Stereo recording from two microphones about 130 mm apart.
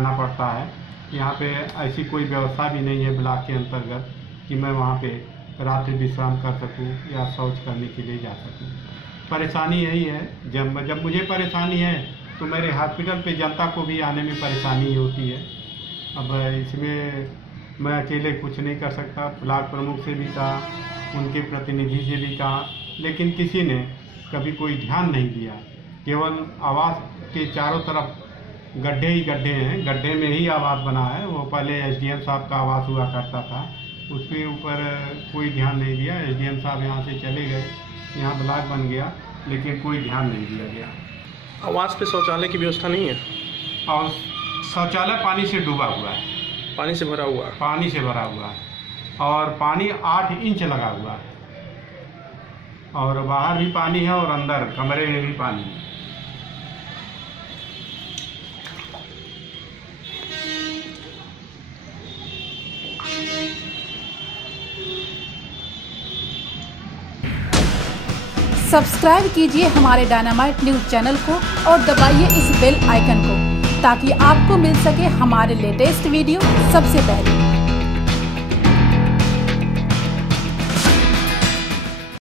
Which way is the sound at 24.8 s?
55° left (ahead or behind).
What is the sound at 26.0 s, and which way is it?
A man's voice, 40° left (ahead or behind).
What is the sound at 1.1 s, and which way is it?
Speech, 30° left (ahead or behind).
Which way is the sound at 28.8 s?
50° left (ahead or behind).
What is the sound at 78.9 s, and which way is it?
Music, centre (ahead or behind).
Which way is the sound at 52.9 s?
25° left (ahead or behind).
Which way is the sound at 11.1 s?
50° left (ahead or behind).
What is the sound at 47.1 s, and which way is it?
Speech, 5° left (ahead or behind).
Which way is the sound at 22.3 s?
30° left (ahead or behind).